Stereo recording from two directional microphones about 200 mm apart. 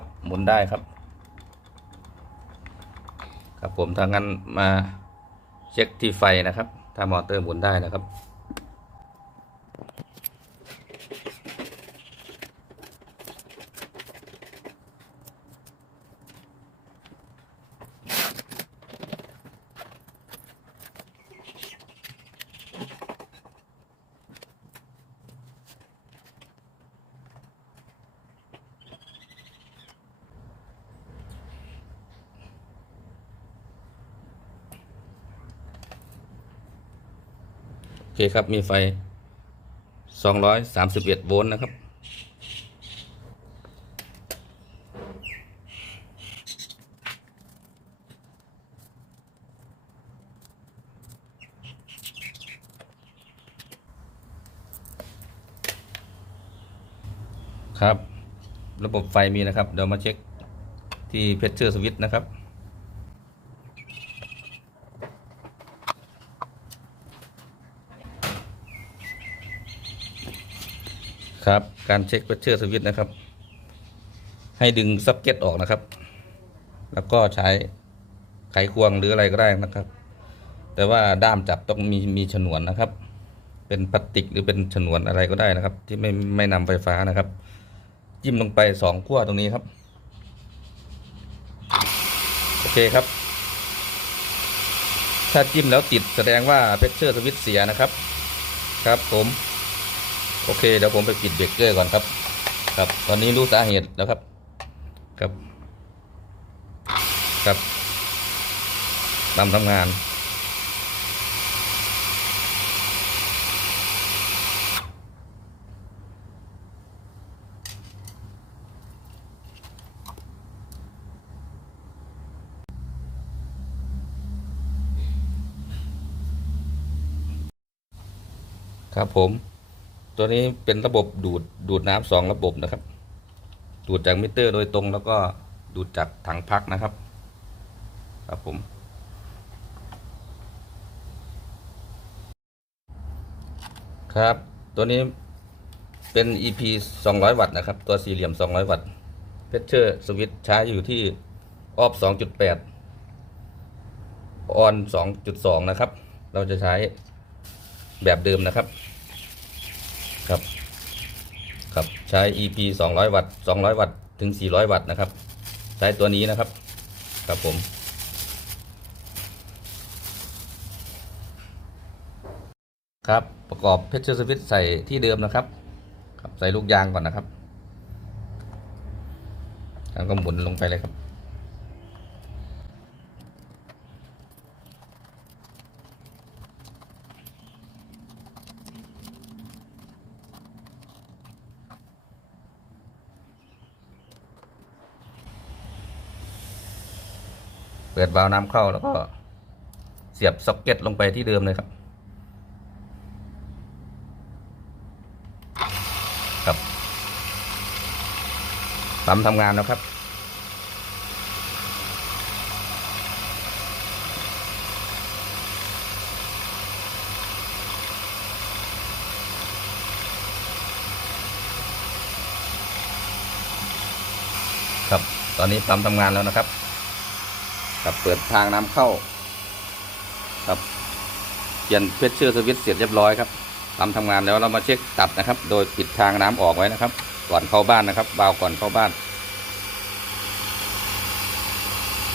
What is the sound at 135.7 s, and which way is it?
Speech, 5° left (ahead or behind).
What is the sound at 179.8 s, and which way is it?
Speech, 30° left (ahead or behind).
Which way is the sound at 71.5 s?
30° left (ahead or behind).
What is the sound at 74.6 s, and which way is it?
A man's voice, 30° left (ahead or behind).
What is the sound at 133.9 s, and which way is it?
Speech, 35° left (ahead or behind).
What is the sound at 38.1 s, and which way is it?
Speech, 30° left (ahead or behind).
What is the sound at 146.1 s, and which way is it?
Speech, 30° left (ahead or behind).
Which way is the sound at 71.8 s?
45° left (ahead or behind).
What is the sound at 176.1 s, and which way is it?
Speech, 25° left (ahead or behind).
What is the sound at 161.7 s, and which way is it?
Speech, 30° left (ahead or behind).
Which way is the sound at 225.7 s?
10° left (ahead or behind).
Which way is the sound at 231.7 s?
10° right (ahead or behind).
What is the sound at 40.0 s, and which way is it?
Speech, 40° left (ahead or behind).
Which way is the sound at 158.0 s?
40° left (ahead or behind).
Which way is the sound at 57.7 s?
30° left (ahead or behind).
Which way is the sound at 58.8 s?
45° left (ahead or behind).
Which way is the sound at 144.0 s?
25° left (ahead or behind).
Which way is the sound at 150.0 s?
45° left (ahead or behind).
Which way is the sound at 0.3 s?
5° right (ahead or behind).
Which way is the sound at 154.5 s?
40° left (ahead or behind).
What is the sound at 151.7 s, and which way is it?
Speech, 35° left (ahead or behind).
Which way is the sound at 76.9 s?
35° left (ahead or behind).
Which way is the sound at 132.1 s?
25° left (ahead or behind).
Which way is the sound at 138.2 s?
5° right (ahead or behind).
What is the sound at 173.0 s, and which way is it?
Speech, 25° left (ahead or behind).